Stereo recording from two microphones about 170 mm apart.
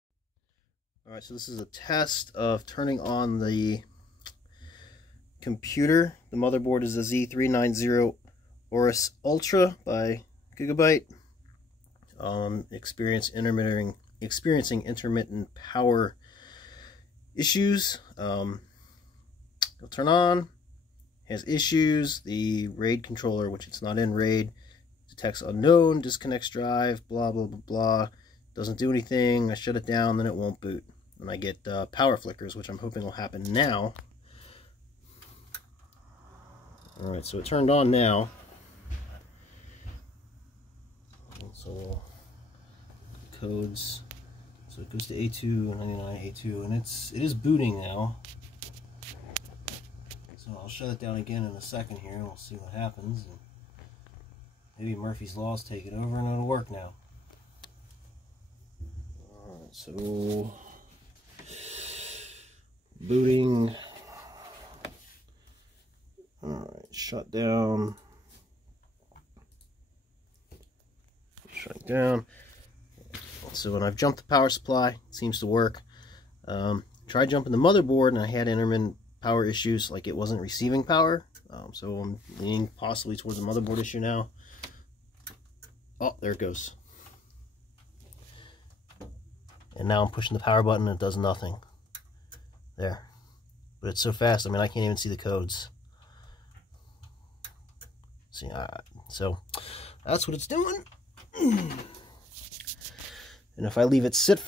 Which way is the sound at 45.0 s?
35° left (ahead or behind).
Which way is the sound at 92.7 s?
25° left (ahead or behind).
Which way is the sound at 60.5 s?
50° right (ahead or behind).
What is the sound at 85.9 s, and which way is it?
Speech, 50° left (ahead or behind).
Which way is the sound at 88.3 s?
30° left (ahead or behind).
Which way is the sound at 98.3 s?
25° left (ahead or behind).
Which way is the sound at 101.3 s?
50° left (ahead or behind).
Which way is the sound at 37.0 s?
35° left (ahead or behind).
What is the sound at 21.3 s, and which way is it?
Speech, 25° left (ahead or behind).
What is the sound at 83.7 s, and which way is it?
Speech, 50° left (ahead or behind).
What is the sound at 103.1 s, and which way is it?
Speech, centre (ahead or behind).